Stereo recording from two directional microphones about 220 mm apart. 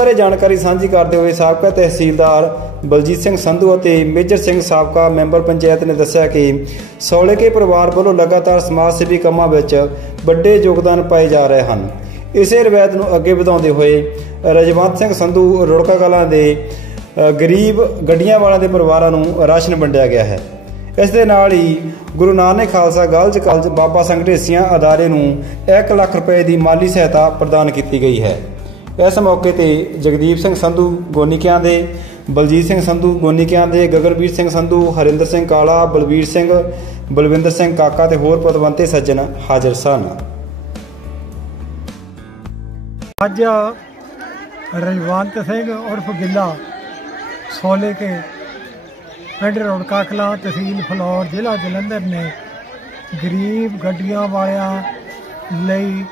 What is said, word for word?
बारे जानकारी साझी करते हुए साबका तहसीलदार बलजीत सिंह संधू और मेजर सिंह साबका मैंबर पंचायत ने दस्सिया कि सौलेके परिवार वालों लगातार समाज सेवी कामां विच वड्डे योगदान पाए जा रहे हैं। इसे रवायत नूं अगे वधाउंदे होए रजवंत सिंह संधू रुड़का कलां दे गरीब गड्डियां वालों के परिवारों नूं राशन वंडिया गया है। इस दे नाल ही गुरु नानक खालसा गर्ल्स कॉलेज बाबा संघ ढेसियां अदारे नूं एक लाख रुपए की माली सहायता प्रदान की गई है। इस मौके ते जगदीप सिंह संधू गोनीकियां दे, बलजीत सिंह संधू गोनीकियां दे, गगनवीर सिंह संधू, हरिंदर सिंह काला, बलवीर सिंह, बलविंदर सिंह काका ते होर पतवंते सज्जन हाजिर सन। अज रजवंत सिंह उर्फ गिला सौलेके पिंड रुड़का कलां तहसील फलौर जिला जलंधर ने गरीब गड्डियां वालियां लई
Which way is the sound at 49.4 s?
5° left (ahead or behind).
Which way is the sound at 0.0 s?
35° right (ahead or behind).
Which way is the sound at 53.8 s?
5° left (ahead or behind).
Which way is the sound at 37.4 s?
35° right (ahead or behind).